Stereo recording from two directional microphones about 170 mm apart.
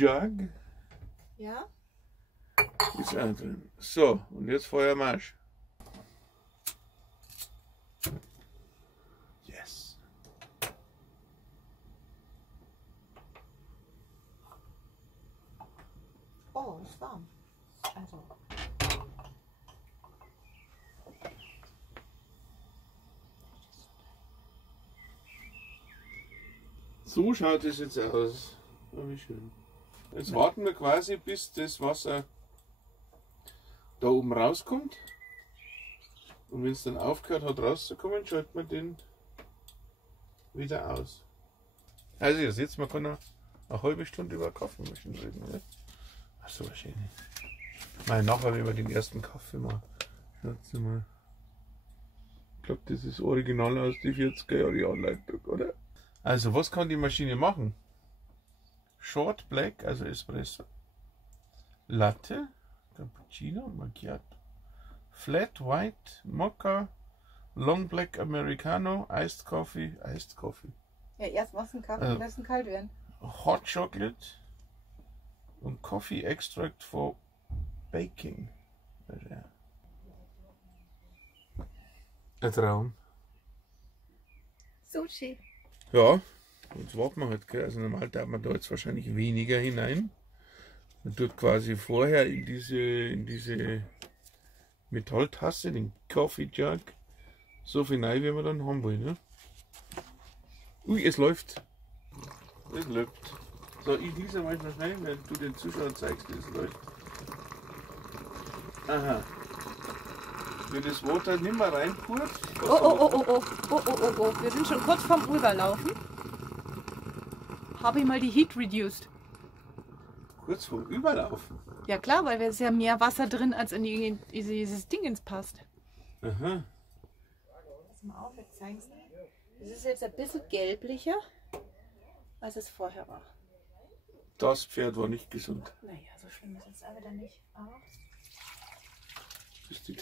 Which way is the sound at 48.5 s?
5° right (ahead or behind).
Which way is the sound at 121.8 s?
5° left (ahead or behind).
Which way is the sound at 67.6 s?
10° right (ahead or behind).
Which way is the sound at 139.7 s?
20° right (ahead or behind).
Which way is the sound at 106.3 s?
5° right (ahead or behind).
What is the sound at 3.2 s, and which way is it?
Speech, 10° left (ahead or behind).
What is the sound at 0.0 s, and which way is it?
Speech, 5° right (ahead or behind).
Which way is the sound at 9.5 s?
5° right (ahead or behind).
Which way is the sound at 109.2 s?
Centre (ahead or behind).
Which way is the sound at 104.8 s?
5° right (ahead or behind).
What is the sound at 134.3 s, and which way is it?
Speech, 25° right (ahead or behind).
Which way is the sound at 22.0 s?
10° right (ahead or behind).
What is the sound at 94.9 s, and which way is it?
Speech, 10° right (ahead or behind).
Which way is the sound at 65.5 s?
10° right (ahead or behind).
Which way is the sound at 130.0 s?
35° right (ahead or behind).